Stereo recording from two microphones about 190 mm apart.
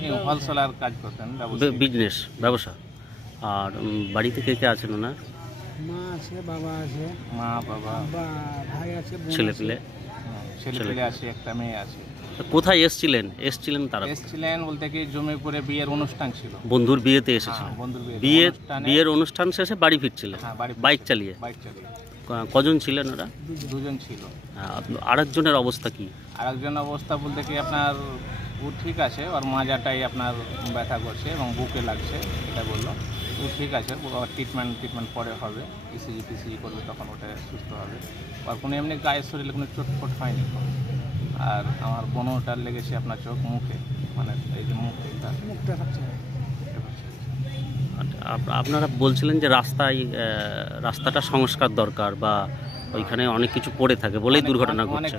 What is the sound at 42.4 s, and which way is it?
Speech, 25° right (ahead or behind).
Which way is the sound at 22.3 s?
5° right (ahead or behind).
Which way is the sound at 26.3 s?
25° right (ahead or behind).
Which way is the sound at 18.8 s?
5° right (ahead or behind).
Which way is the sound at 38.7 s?
25° right (ahead or behind).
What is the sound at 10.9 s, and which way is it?
Speech, 25° right (ahead or behind).